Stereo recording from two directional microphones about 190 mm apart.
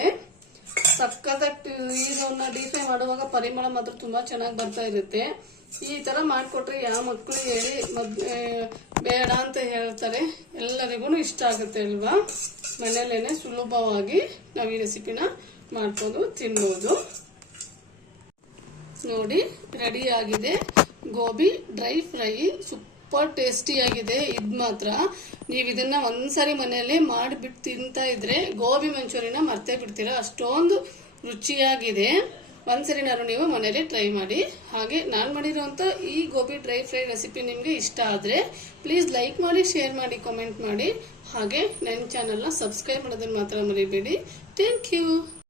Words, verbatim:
ಸಕ್ಕತ್ತಾಗಿ ಈಗ ಅವನ್ನ deep fry ಮಾಡುವಾಗ ಪರಿಮಳ ಮಾತ್ರ ತುಂಬಾ ಚೆನ್ನಾಗಿ ಬರ್ತಾ ಇರುತ್ತೆ. ಈ ತರ ಮಾಡ್ಕೊಟ್ರೆ ಯಾವ ಮಕ್ಕಳು ಹೇಳಿ ಬೇಡ ಅಂತ ಹೇಳ್ತಾರೆ, ಎಲ್ಲರಿಗೂ ಇಷ್ಟ ಆಗುತ್ತೆ ಅಲ್ವಾ. ಮನೆಯಲ್ಲೇನೆ ಸುಲಭವಾಗಿ ನಾವು ಈ ರೆಸಿಪಿನ ಮಾಡ್ಕೊಂಡು ತಿನ್ಬೋದು. ನೋಡಿ ರೆಡಿ ಆಗಿದೆ gobi dry fry. Super tasty ಆಗಿದೆ. ಇದು ಮಾತ್ರ ನೀವು ಇದನ್ನ ಒಂದ್ಸರಿ ಮನೆಯಲ್ಲಿ ಮಾಡಿಬಿಟ್ಟು ತಿಂತಾ ಇದ್ರೆ ಗೋಬಿ ಮಂಚೂರಿನ ಮರ್ತೇ ಬಿಡ್ತೀರಾ, ಅಷ್ಟೊಂದು ರುಚಿಯಾಗಿದೆ. ಒಂದ್ಸರಿ ನಾನು ನೀವು ಮನೆಯಲ್ಲಿ ಟ್ರೈ ಮಾಡಿ. ಹಾಗೆ ನಾನು ಮಾಡಿರೋಂಥ ಈ ಗೋಬಿ ಡ್ರೈ ಫ್ರೈ ರೆಸಿಪಿ ನಿಮಗೆ ಇಷ್ಟ ಆದರೆ ಪ್ಲೀಸ್ ಲೈಕ್ ಮಾಡಿ, ಶೇರ್ ಮಾಡಿ, ಕಾಮೆಂಟ್ ಮಾಡಿ. ಹಾಗೆ ನನ್ನ ಚಾನಲ್ನ ಸಬ್ಸ್ಕ್ರೈಬ್ ಮಾಡೋದನ್ನ ಮಾತ್ರ ಮರಿಬೇಡಿ. Thank you.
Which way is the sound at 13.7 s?
55° right (ahead or behind).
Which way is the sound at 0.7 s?
55° right (ahead or behind).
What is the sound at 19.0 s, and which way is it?
A woman's voice, 50° right (ahead or behind).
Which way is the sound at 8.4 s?
55° right (ahead or behind).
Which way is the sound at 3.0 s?
60° right (ahead or behind).